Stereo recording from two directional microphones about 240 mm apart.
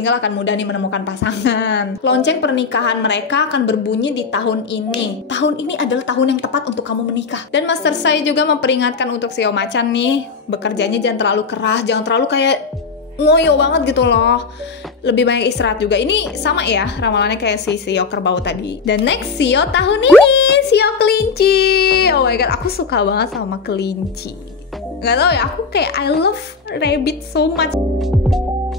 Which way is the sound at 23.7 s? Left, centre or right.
Left.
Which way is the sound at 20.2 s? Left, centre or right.
Left.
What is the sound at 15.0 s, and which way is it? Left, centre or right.
A woman's voice, left.